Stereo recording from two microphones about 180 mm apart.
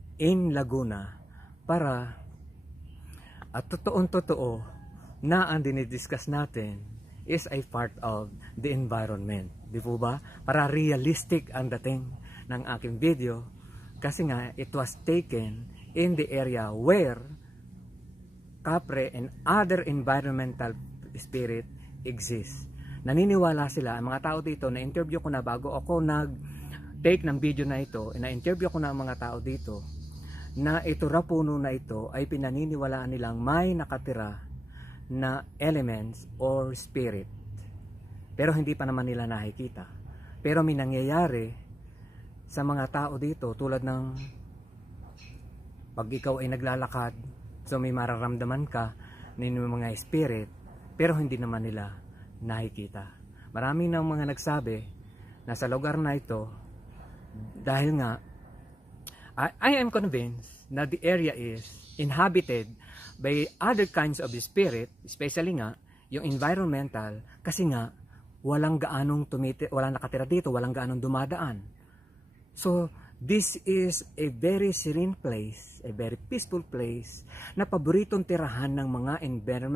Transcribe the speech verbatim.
in Laguna para at totoong totoo na ang dinidiscuss natin is a part of the environment. Di po ba? Para realistic ang dating ng aking video kasi nga it was taken in the area where kapre and other environmental spirit exist. Naniniwala sila, ang mga tao dito, na-interview ko na bago ako nag-take ng video na ito, na-interview ko na ang mga tao dito, na ito rapuno na ito ay pinaniniwalaan nilang may nakatira na elements or spirit. Pero hindi pa naman nila nakikita. Pero may nangyayari sa mga tao dito tulad ng pag ikaw ay naglalakad, so may mararamdaman ka ng mga spirit, pero hindi naman nila nakikita. Marami ng mga nagsabi na sa lugar na ito, dahil nga, I, I am convinced na the area is inhabited by other kinds of spirit, especially nga, yung environmental, kasi nga, walang gaanong tumiti, walang nakatira dito, walang gaanong dumadaan. So, this is a very serene place, a very peaceful place, na paboritong tirahan ng mga environment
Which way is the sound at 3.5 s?
15° left (ahead or behind).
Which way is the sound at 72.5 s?
10° left (ahead or behind).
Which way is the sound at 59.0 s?
10° left (ahead or behind).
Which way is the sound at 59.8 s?
10° left (ahead or behind).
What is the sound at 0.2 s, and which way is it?
Speech, 15° left (ahead or behind).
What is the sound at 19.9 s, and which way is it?
Speech, 15° left (ahead or behind).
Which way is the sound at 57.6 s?
15° left (ahead or behind).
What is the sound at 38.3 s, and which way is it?
Speech, 15° left (ahead or behind).